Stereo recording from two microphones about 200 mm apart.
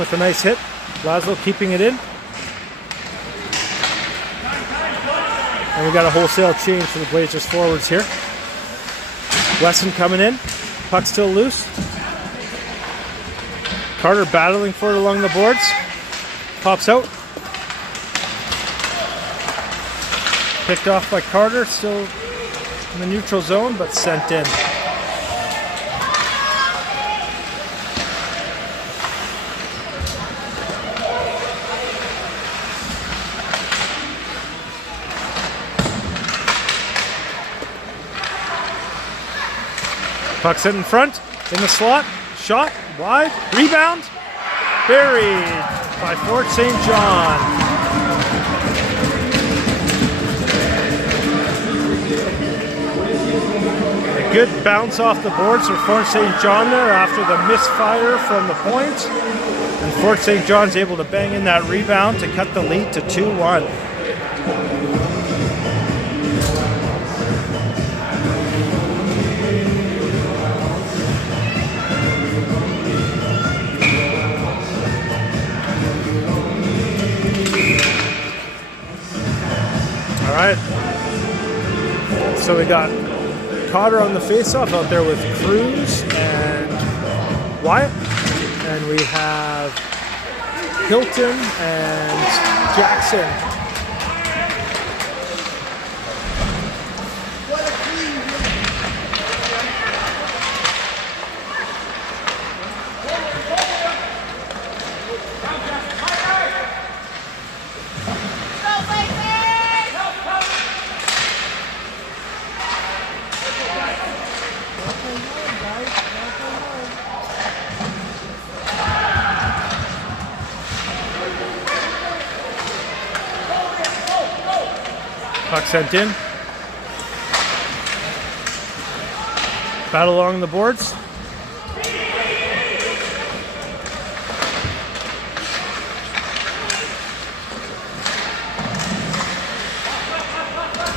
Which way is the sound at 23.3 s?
5° right (ahead or behind).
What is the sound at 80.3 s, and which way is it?
Vehicle, 10° left (ahead or behind).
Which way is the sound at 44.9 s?
5° right (ahead or behind).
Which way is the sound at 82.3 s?
15° left (ahead or behind).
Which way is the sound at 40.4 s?
5° right (ahead or behind).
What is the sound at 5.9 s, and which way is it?
Speech, 10° right (ahead or behind).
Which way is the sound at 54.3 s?
5° right (ahead or behind).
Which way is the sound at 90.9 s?
20° left (ahead or behind).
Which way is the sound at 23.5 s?
5° right (ahead or behind).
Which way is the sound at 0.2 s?
15° right (ahead or behind).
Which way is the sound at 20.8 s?
10° right (ahead or behind).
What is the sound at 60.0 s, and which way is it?
Speech, 5° right (ahead or behind).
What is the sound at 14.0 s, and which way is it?
Speech, 5° right (ahead or behind).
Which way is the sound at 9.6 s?
15° right (ahead or behind).